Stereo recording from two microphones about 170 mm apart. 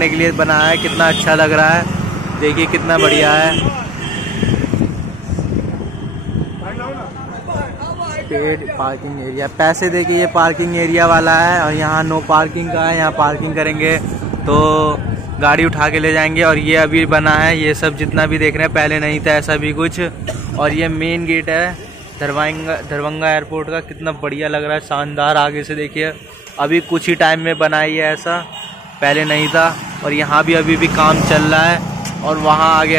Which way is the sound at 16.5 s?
Centre (ahead or behind).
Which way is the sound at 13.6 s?
10° right (ahead or behind).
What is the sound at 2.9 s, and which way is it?
Speech, 20° right (ahead or behind).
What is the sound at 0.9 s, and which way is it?
Speech, 10° right (ahead or behind).